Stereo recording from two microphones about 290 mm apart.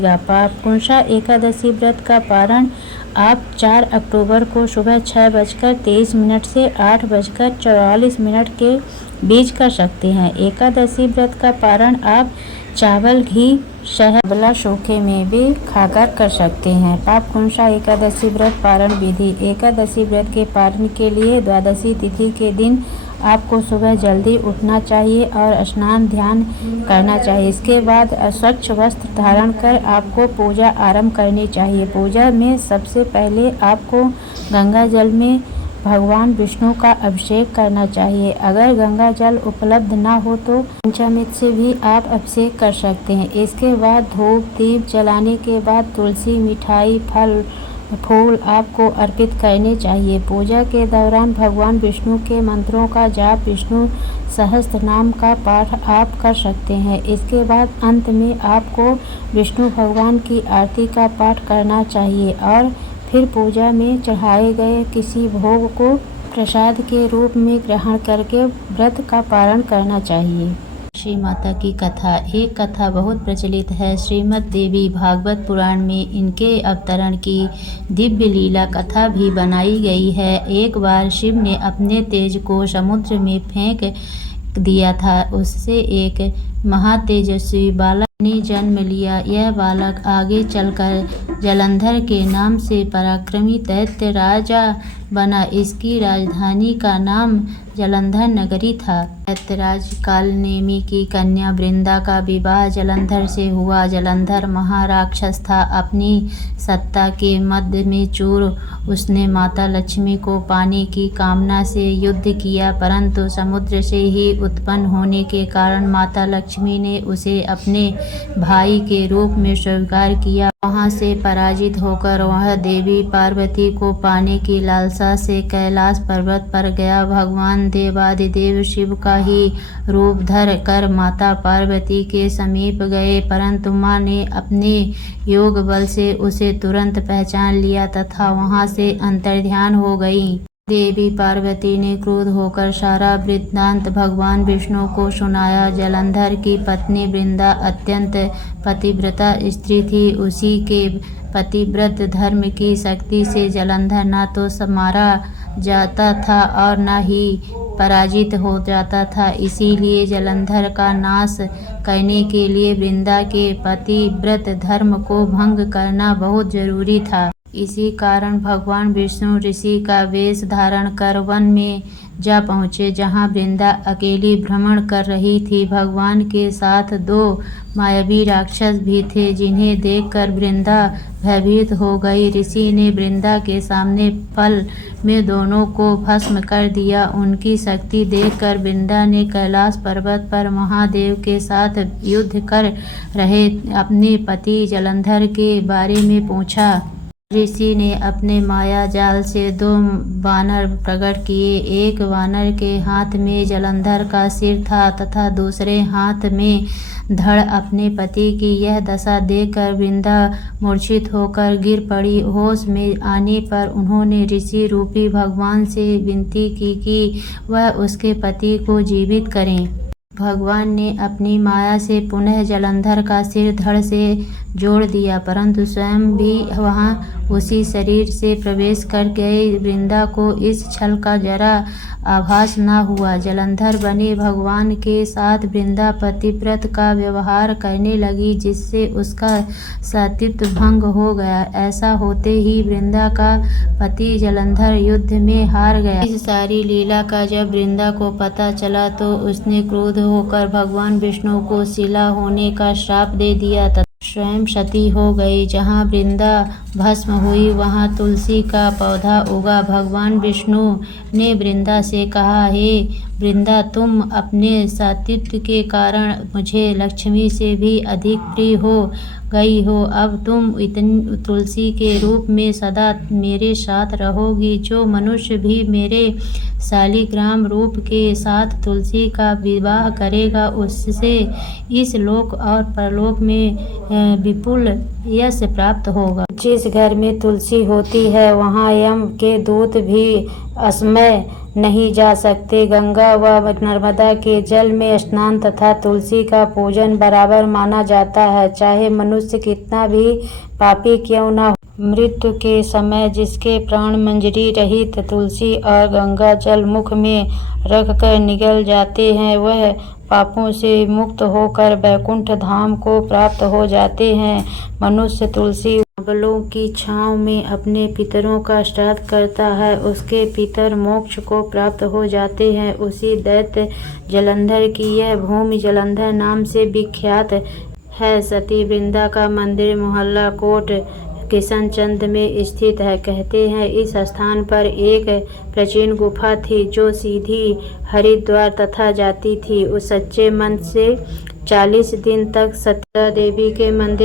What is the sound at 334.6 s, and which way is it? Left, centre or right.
A woman's voice, centre.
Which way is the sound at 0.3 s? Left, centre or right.
Left.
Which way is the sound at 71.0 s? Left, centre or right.
Centre.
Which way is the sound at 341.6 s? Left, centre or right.
Centre.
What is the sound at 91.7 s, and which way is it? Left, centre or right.
A woman's voice, centre.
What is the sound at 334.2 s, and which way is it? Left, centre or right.
A woman's voice, left.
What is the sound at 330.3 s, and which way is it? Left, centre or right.
A woman's voice, left.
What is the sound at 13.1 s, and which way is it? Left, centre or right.
A woman's voice, centre.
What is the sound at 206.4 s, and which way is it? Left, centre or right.
Speech, centre.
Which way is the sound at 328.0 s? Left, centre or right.
Centre.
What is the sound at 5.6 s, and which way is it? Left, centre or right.
A woman's voice, centre.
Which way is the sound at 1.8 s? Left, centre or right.
Left.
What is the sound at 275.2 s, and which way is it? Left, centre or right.
A woman's voice, centre.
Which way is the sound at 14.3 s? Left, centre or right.
Centre.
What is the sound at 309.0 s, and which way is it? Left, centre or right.
Speech, centre.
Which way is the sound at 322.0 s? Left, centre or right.
Centre.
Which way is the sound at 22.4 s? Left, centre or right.
Centre.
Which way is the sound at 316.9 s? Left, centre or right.
Left.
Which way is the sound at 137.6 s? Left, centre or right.
Centre.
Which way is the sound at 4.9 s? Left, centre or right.
Left.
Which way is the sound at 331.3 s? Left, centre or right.
Centre.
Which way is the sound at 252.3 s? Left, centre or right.
Centre.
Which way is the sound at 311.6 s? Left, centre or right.
Centre.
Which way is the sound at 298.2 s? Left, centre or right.
Centre.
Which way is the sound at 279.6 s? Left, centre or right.
Centre.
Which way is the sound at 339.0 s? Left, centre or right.
Centre.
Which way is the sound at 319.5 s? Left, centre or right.
Centre.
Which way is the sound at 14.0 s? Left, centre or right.
Left.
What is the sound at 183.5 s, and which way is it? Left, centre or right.
A woman's voice, centre.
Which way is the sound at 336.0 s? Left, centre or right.
Left.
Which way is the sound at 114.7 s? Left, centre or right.
Centre.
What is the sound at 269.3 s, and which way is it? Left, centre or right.
Speech, centre.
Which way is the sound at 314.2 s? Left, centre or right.
Centre.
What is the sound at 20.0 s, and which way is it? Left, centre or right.
Speech, left.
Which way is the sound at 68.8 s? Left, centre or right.
Left.